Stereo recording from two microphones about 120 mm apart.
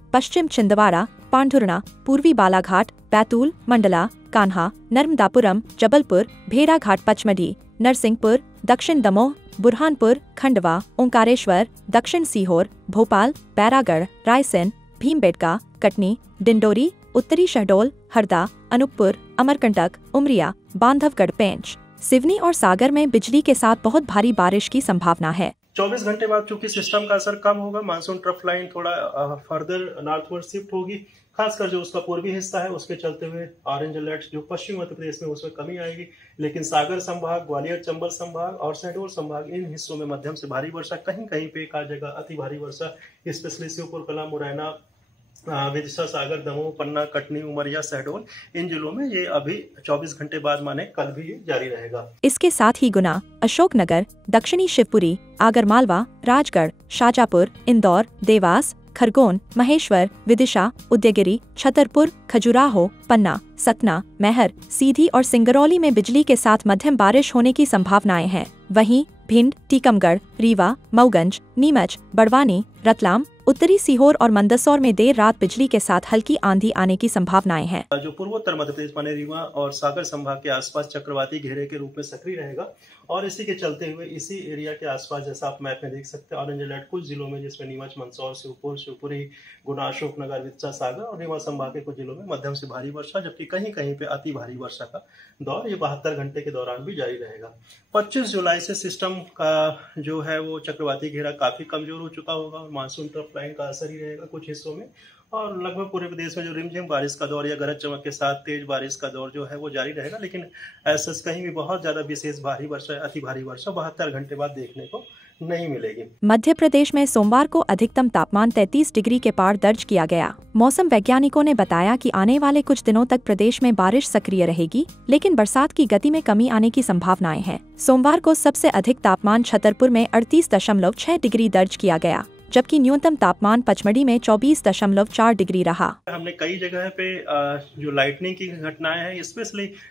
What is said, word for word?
पश्चिम छिंदवाड़ा, पांढुर्णा, पूर्वी बालाघाट, बैतूल, मंडला, कान्हा, नर्मदापुरम, जबलपुर, भेड़ाघाट, पचमढ़ी, नरसिंहपुर, दक्षिण दमोह, बुरहानपुर, खंडवा, ओंकारेश्वर, दक्षिण सीहोर, भोपाल, बैरागढ़, रायसेन, भीमबेटका, कटनी, डिंडोरी, उत्तरी शहडोल, हरदा, अनूपपुर, अमरकंटक, उमरिया, बांधवगढ़, पेंच, सिवनी और सागर में बिजली के साथ बहुत भारी बारिश की संभावना है। चौबीस घंटे बाद चूंकि सिस्टम का असर कम होगा, मानसून ट्रफ लाइन थोड़ा फर्दर नॉर्थवर्ड शिफ्ट होगी, खासकर जो उसका पूर्वी हिस्सा है उसके चलते हुए ऑरेंज अलर्ट जो पश्चिमी मध्य प्रदेश में उसमें कमी आएगी, लेकिन सागर संभाग, ग्वालियर चंबल संभाग और शहडोल संभाग इन हिस्सों में मध्यम से भारी वर्षा, कहीं कहीं पे एक आध जगह अति भारी वर्षा, स्पेशली श्योपुर कला, मुरैना, विदिशा, सागर, दमोह, पन्ना, कटनी, उमरिया, शहडोल इन जिलों में ये अभी चौबीस घंटे बाद माने कल भी ये जारी रहेगा। इसके साथ ही गुना, अशोकनगर, दक्षिणी शिवपुरी, आगरमालवा, राजगढ़, शाजापुर, इंदौर, देवास, खरगोन, महेश्वर, विदिशा, उदयगिरी, छतरपुर, खजुराहो, पन्ना, सतना, मैहर, सीधी और सिंगरौली में बिजली के साथ मध्यम बारिश होने की संभावनाएं हैं। वहीं भिंड, टीकमगढ़, रीवा, मऊगंज, नीमच, बड़वानी, रतलाम, उत्तरी सीहोर और मंदसौर में देर रात बिजली के साथ हल्की आंधी आने की संभावनाएं हैं। जो पूर्वोत्तर मध्य प्रदेश माने रीवा और सागर संभाग के आसपास चक्रवाती घेरे के रूप में सक्रिय रहेगा और इसी के चलते हुए इसी एरिया के आसपास जैसा आप मैप में देख सकते हैं ऑरेंज अलर्ट कुछ जिलों में, जिसमें नीमच, मंदसौर, शिवपुर, शिवपुरी, गुना, अशोकनगर, विदिशा, सागर और रीवा संभाग के कुछ जिलों में मध्यम से भारी वर्षा, जबकि कहीं कहीं पे अति भारी वर्षा का दौर ये बहत्तर घंटे के दौरान भी जारी रहेगा। पच्चीस जुलाई से सिस्टम का जो है वो चक्रवाती घेरा काफी कमजोर हो चुका होगा और मानसून ट्रफ लाइन का असर ही रहेगा कुछ हिस्सों में और लगभग पूरे प्रदेश में जो रिमझिम बारिश का दौर या गरज चमक के साथ तेज बारिश का दौर जो है वो जारी रहेगा, लेकिन ऐसा कहीं भी बहुत ज्यादा विशेष भारी वर्षा, अति भारी वर्षा बहत्तर घंटे बाद देखने को नहीं मिलेगी। मध्य प्रदेश में सोमवार को अधिकतम तापमान तैंतीस डिग्री के पार दर्ज किया गया। मौसम वैज्ञानिकों ने बताया कि आने वाले कुछ दिनों तक प्रदेश में बारिश सक्रिय रहेगी, लेकिन बरसात की गति में कमी आने की संभावनाएं हैं। सोमवार को सबसे अधिक तापमान छतरपुर में अड़तीस दशमलव छह डिग्री दर्ज किया गया, जबकि न्यूनतम तापमान पचमढ़ी में चौबीस दशमलव चार डिग्री रहा। हमने कई जगह पे जो लाइटनिंग की घटनाएं हैं, स्पेशली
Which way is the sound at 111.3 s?
20° right (ahead or behind).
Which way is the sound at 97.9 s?
45° right (ahead or behind).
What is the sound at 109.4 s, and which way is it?
Speech, 5° right (ahead or behind).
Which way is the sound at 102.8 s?
Centre (ahead or behind).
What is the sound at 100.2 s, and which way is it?
Speech, 20° right (ahead or behind).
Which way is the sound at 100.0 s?
5° right (ahead or behind).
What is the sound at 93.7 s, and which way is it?
Speech, 30° right (ahead or behind).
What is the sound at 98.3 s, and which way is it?
Speech, 30° right (ahead or behind).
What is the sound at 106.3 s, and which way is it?
Speech, 25° right (ahead or behind).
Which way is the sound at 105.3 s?
10° right (ahead or behind).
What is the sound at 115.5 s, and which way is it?
Speech, 5° right (ahead or behind).